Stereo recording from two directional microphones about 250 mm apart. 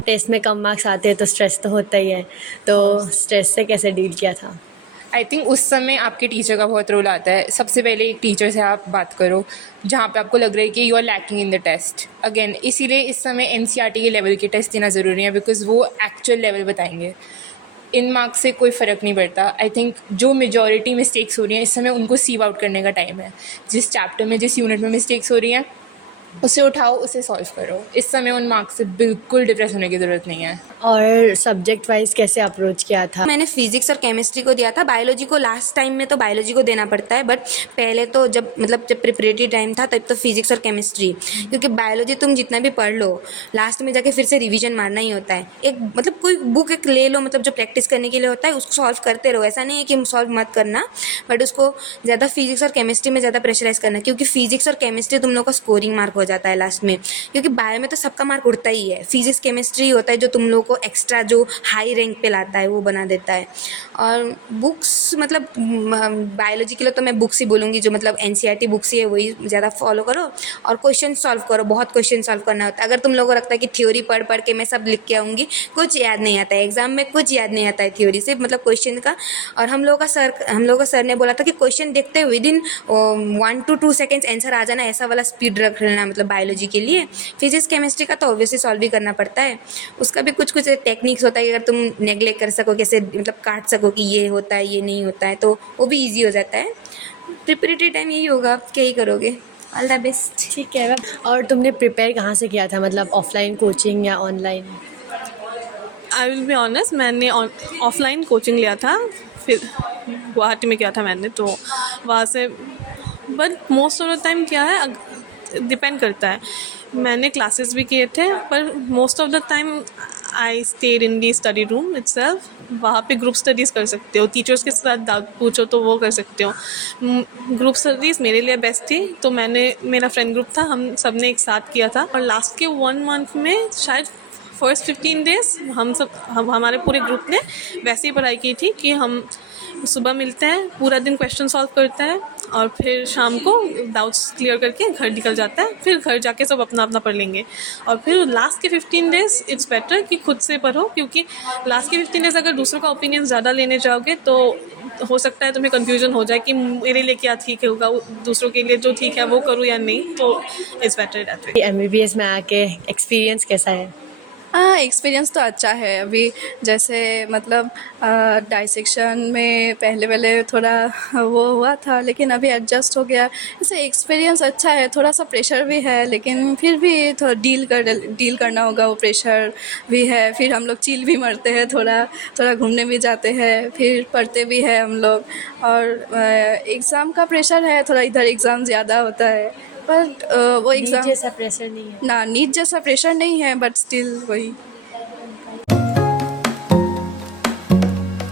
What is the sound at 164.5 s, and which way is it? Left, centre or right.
A woman's voice, right.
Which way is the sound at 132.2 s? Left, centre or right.
Right.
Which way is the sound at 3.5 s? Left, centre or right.
Right.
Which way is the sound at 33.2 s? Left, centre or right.
Right.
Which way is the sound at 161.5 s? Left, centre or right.
Right.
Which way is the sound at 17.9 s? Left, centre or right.
Right.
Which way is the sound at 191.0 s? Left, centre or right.
Centre.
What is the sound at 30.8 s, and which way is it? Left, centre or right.
A woman's voice, right.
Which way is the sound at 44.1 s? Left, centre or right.
Right.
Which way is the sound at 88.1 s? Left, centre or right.
Right.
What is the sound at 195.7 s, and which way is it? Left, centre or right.
Music, centre.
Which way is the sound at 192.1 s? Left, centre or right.
Right.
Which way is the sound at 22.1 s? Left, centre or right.
Right.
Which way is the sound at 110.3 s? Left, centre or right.
Right.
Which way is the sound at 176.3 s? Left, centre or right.
Right.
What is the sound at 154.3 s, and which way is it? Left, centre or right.
A woman's voice, right.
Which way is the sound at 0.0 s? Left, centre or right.
Right.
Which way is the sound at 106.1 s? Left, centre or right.
Right.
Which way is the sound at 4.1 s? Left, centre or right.
Right.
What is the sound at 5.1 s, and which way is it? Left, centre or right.
Speech, right.